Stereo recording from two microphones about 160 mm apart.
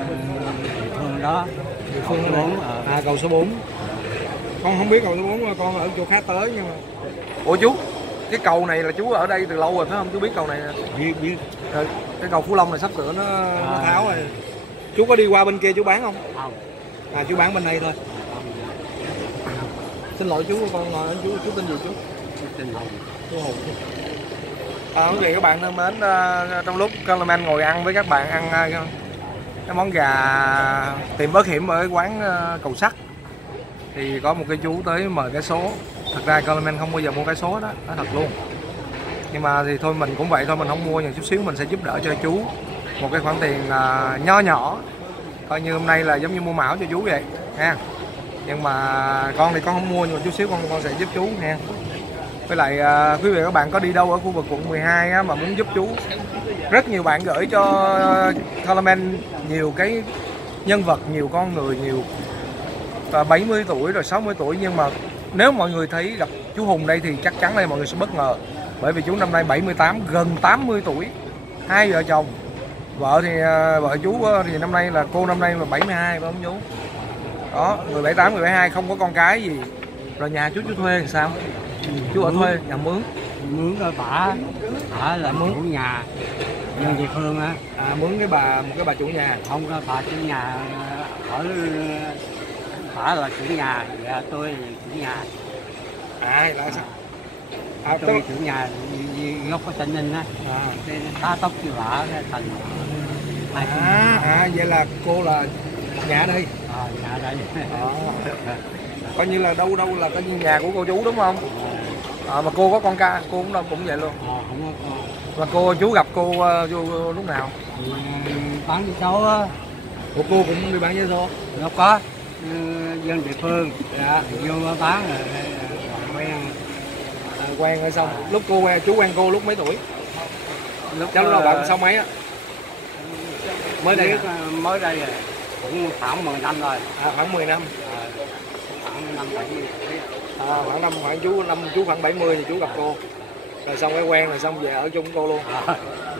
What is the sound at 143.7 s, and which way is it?
Speech, 50° right (ahead or behind).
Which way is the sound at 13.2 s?
45° right (ahead or behind).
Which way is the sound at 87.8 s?
45° right (ahead or behind).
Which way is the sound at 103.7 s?
50° right (ahead or behind).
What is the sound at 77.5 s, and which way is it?
Speech, 5° right (ahead or behind).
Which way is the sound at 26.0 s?
10° right (ahead or behind).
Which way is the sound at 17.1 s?
45° right (ahead or behind).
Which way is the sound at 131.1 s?
55° right (ahead or behind).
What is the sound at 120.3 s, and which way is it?
Speech, 50° right (ahead or behind).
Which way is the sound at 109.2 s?
45° right (ahead or behind).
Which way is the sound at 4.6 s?
45° right (ahead or behind).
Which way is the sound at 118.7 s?
25° left (ahead or behind).